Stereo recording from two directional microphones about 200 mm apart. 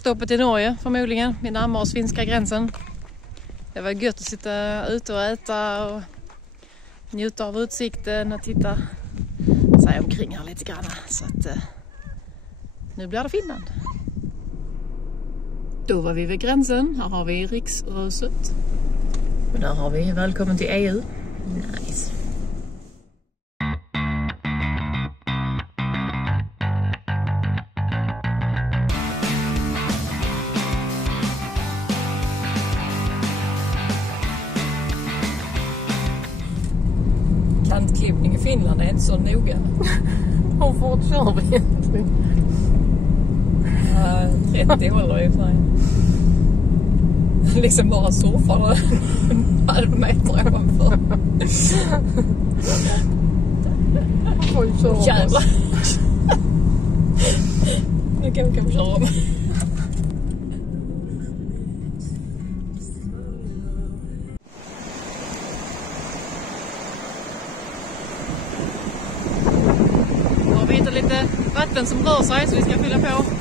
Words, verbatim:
Stoppet till Norge förmodligen. Vi närmar oss finska gränsen. Det var gött att sitta ute och äta och njuta av utsikten och titta sig omkring här lite grann. Så att eh, nu blir det Finland. Då var vi vid gränsen. Här har vi Riksrådet. Och där har vi välkommen till E U. Nice. Kantklippning i Finland är inte så noga. Hur fort kör vi egentligen? Uh, trettio håller i sig. Liksom bara surfar en halv meter ovanför. Oj, så jävlar. Nu kan vi kanske köra om. Nu har vi hittat lite vatten som rör sig så vi ska fylla på.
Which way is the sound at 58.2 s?
35° right (ahead or behind).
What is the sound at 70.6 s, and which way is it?
Vehicle, centre (ahead or behind).